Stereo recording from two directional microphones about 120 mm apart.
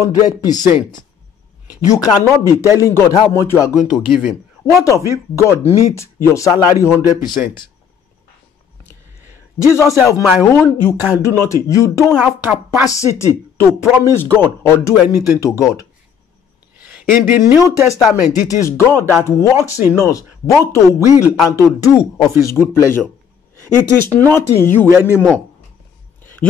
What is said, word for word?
one hundred percent. You cannot be telling God how much you are going to give him. What of if God needs your salary one hundred percent? Jesus said, of my own, you can do nothing. You don't have capacity to promise God or do anything to God. In the New Testament, it is God that works in us, both to will and to do of his good pleasure. It is not in you anymore.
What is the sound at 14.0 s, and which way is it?
Speech, 20° left (ahead or behind).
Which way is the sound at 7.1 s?
40° left (ahead or behind).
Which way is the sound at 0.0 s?
35° left (ahead or behind).